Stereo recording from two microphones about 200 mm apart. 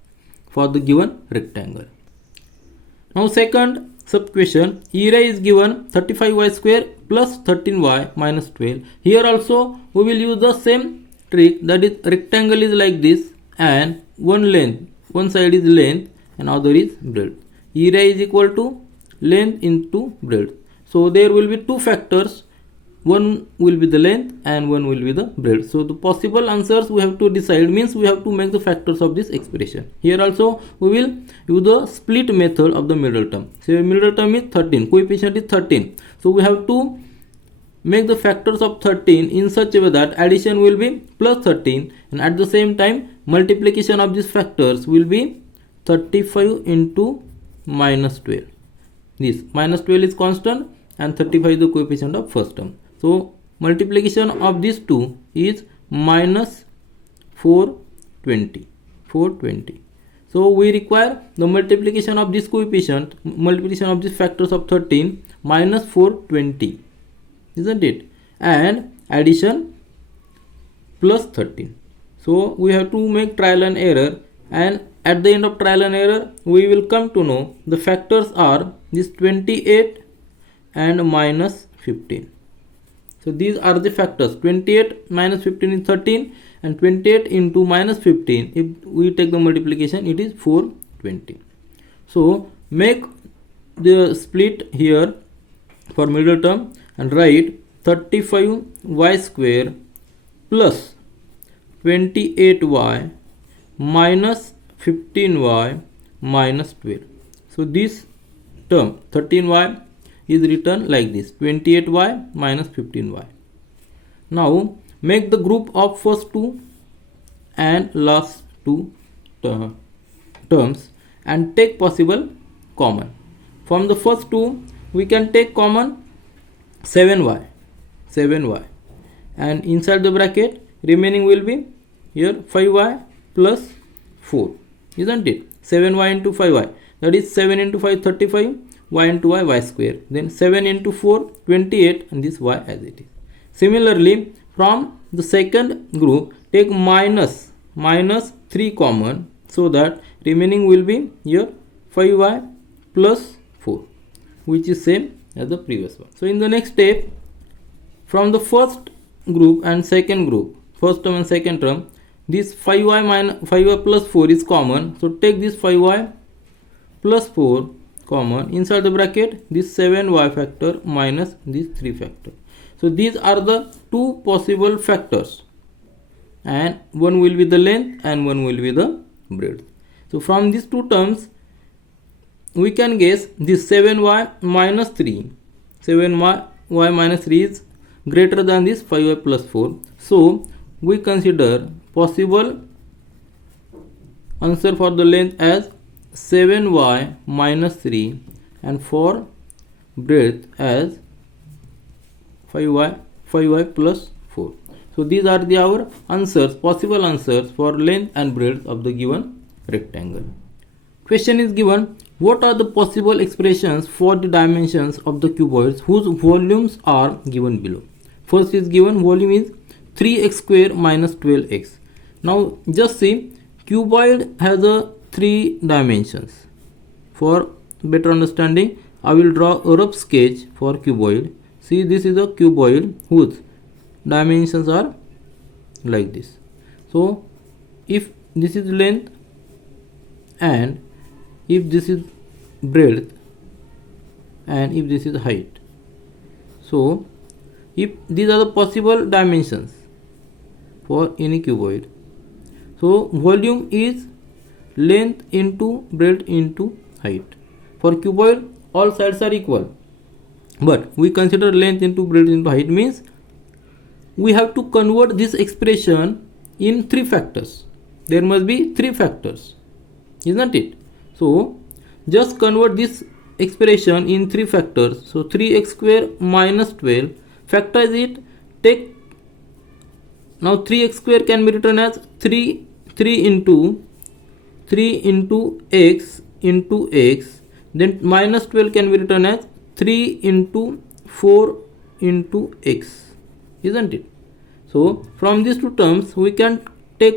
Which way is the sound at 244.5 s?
55° left (ahead or behind).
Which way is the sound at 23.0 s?
45° left (ahead or behind).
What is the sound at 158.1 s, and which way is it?
Speech, 50° left (ahead or behind).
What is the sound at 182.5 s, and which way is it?
Speech, 55° left (ahead or behind).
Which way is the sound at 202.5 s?
50° left (ahead or behind).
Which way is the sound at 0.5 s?
55° left (ahead or behind).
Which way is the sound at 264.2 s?
55° left (ahead or behind).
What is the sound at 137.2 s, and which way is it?
Speech, 50° left (ahead or behind).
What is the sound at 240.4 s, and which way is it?
Speech, 55° left (ahead or behind).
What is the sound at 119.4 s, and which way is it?
Speech, 35° left (ahead or behind).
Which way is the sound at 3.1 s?
45° left (ahead or behind).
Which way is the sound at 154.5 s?
50° left (ahead or behind).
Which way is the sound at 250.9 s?
55° left (ahead or behind).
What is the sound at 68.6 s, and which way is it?
Speech, 50° left (ahead or behind).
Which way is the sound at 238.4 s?
55° left (ahead or behind).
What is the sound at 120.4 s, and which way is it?
Speech, 50° left (ahead or behind).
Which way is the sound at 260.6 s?
55° left (ahead or behind).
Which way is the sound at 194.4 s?
50° left (ahead or behind).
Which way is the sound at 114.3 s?
45° left (ahead or behind).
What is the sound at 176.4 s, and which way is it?
Speech, 45° left (ahead or behind).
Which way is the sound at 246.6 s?
55° left (ahead or behind).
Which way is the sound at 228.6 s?
55° left (ahead or behind).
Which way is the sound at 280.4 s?
60° left (ahead or behind).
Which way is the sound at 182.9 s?
50° left (ahead or behind).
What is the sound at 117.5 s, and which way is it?
Speech, 50° left (ahead or behind).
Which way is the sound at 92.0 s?
45° left (ahead or behind).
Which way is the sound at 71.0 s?
55° left (ahead or behind).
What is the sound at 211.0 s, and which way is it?
Speech, 50° left (ahead or behind).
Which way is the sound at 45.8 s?
55° left (ahead or behind).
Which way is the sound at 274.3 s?
60° left (ahead or behind).